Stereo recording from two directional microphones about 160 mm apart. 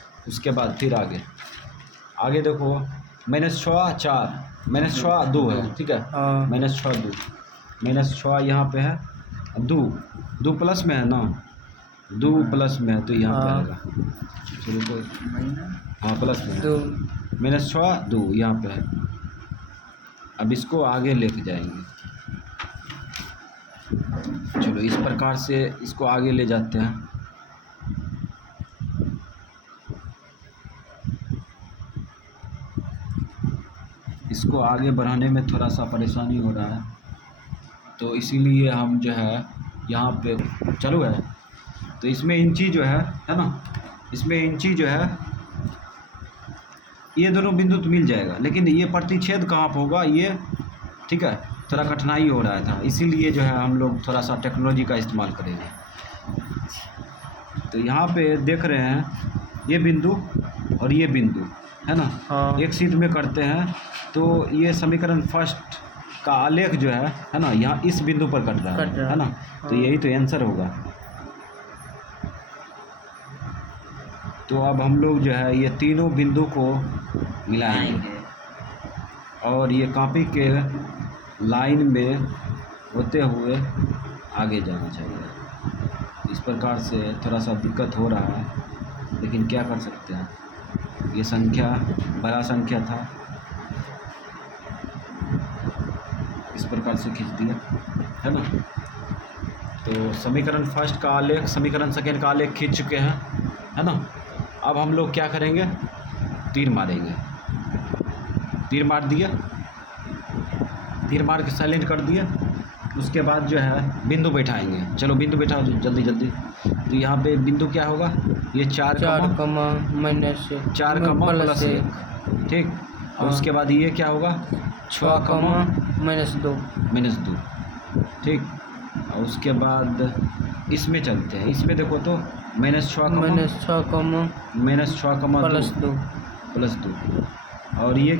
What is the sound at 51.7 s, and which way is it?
Speech, 75° left (ahead or behind).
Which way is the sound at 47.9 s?
90° left.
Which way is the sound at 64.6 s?
70° left (ahead or behind).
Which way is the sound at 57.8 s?
75° left (ahead or behind).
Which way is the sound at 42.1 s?
80° left.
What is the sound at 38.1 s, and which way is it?
A man's voice, 90° left.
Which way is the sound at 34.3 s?
90° left.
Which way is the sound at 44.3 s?
90° left.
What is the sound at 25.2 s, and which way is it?
Speech, 65° left (ahead or behind).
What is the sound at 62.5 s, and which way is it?
Speech, 75° left (ahead or behind).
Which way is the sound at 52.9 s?
90° left.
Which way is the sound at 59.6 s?
70° left (ahead or behind).